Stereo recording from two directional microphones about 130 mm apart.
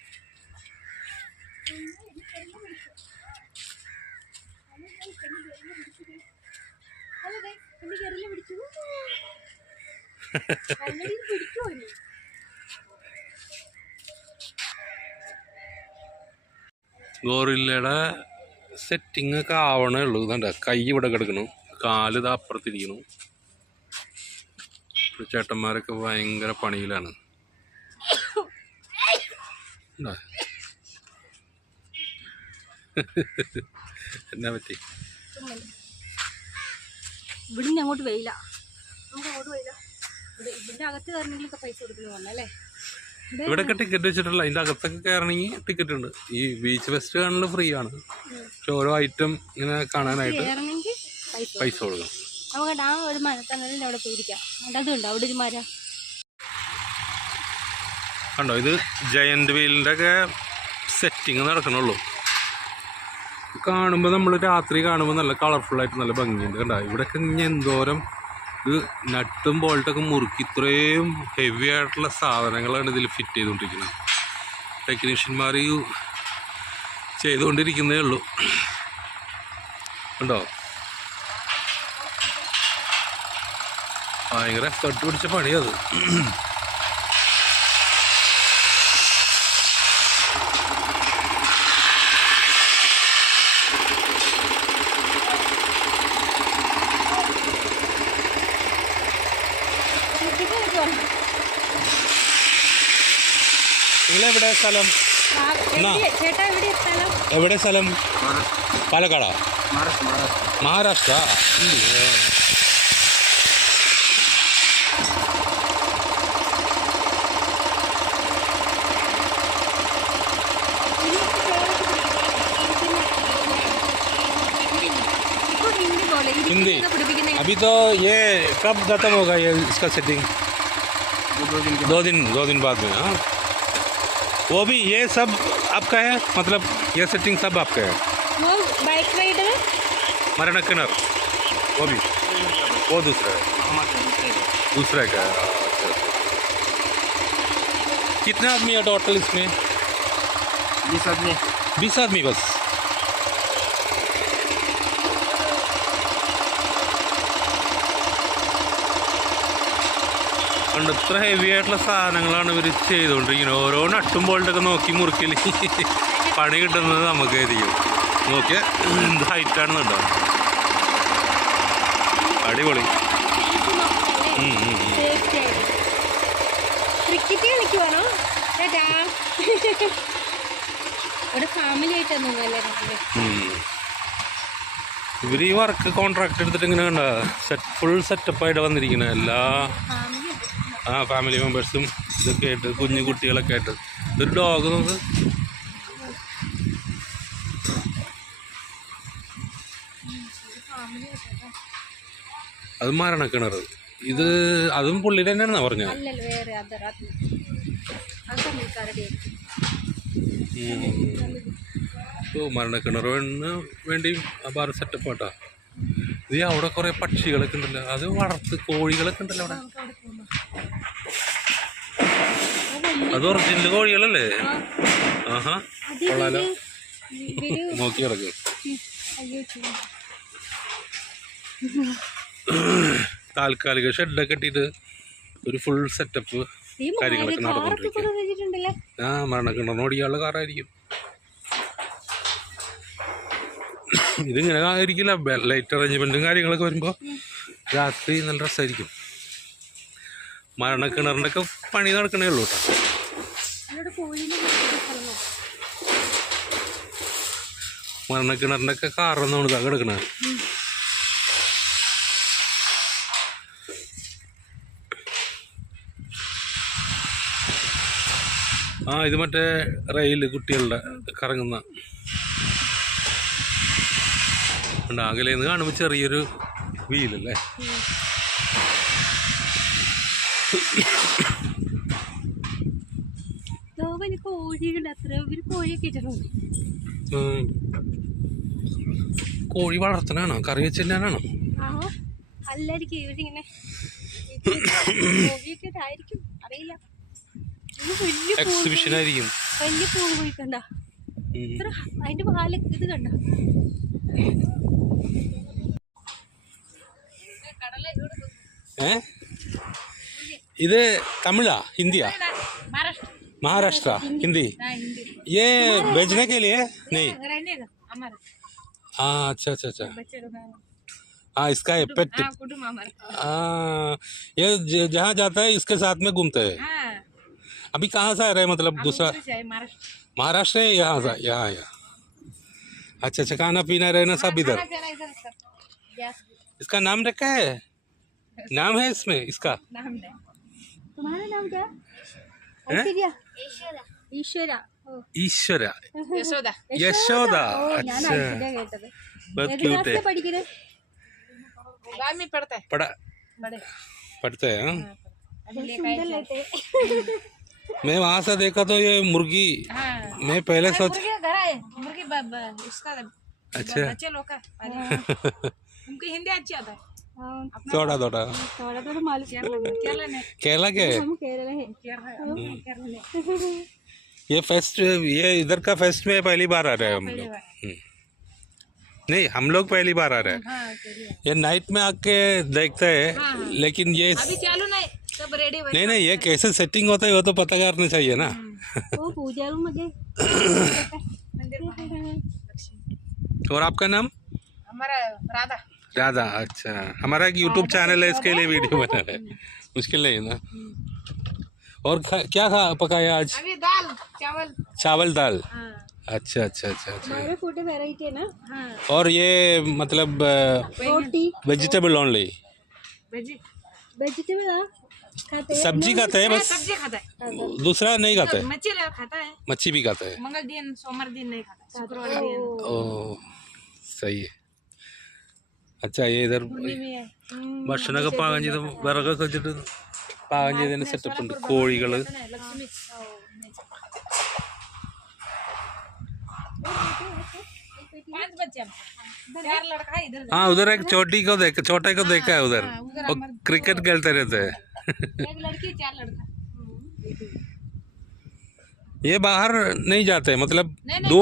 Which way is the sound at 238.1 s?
70° left (ahead or behind).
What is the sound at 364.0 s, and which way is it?
Speech, 75° left (ahead or behind).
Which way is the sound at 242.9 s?
65° right (ahead or behind).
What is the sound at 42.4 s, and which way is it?
Snake, 85° left.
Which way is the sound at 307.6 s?
30° left (ahead or behind).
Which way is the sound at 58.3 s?
10° left (ahead or behind).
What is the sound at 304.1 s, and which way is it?
Speech, 55° left (ahead or behind).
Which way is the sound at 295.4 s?
90° left.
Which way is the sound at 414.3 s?
90° right.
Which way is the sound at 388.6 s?
25° left (ahead or behind).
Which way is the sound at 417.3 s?
50° left (ahead or behind).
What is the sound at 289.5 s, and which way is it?
Speech, 15° left (ahead or behind).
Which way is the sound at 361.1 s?
20° right (ahead or behind).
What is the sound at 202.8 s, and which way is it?
Speech, 25° left (ahead or behind).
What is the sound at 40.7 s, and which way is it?
Speech, 35° left (ahead or behind).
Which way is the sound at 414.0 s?
75° right (ahead or behind).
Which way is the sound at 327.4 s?
40° left (ahead or behind).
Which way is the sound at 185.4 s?
20° left (ahead or behind).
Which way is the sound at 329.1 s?
15° right (ahead or behind).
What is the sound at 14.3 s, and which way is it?
Music, centre (ahead or behind).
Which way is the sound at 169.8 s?
15° right (ahead or behind).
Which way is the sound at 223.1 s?
5° left (ahead or behind).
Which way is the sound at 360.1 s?
35° left (ahead or behind).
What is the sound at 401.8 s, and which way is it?
Speech, 45° left (ahead or behind).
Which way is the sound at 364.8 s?
5° left (ahead or behind).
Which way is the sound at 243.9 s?
40° left (ahead or behind).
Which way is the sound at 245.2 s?
10° left (ahead or behind).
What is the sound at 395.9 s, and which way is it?
Speech, 25° left (ahead or behind).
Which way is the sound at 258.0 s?
20° left (ahead or behind).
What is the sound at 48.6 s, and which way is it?
A man's voice, 10° left (ahead or behind).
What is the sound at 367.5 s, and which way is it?
A man's voice, 30° left (ahead or behind).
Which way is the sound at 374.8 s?
25° left (ahead or behind).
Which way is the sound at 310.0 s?
35° left (ahead or behind).